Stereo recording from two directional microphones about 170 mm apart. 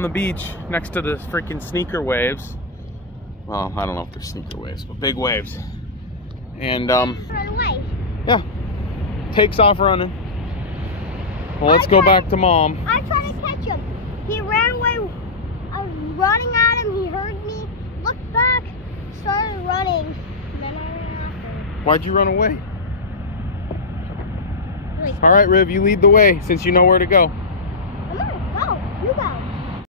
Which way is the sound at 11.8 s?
35° left (ahead or behind).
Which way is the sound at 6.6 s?
30° left (ahead or behind).